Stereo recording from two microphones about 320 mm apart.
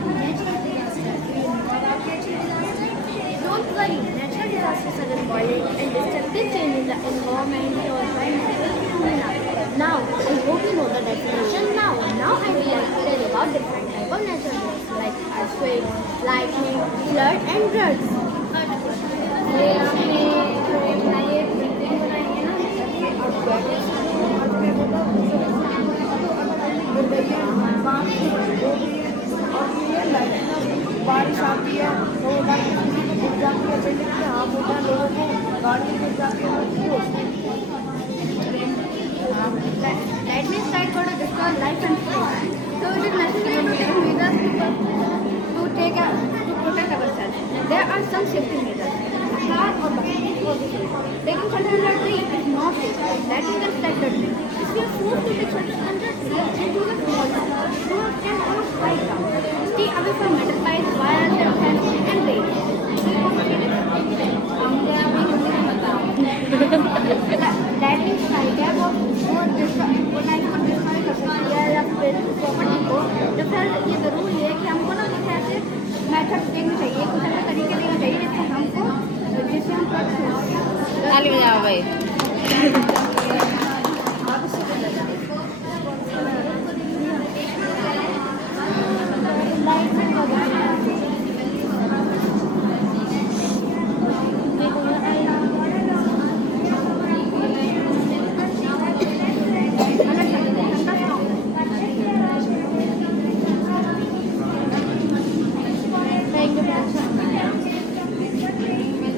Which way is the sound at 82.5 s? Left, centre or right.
Centre.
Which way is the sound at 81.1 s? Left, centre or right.
Left.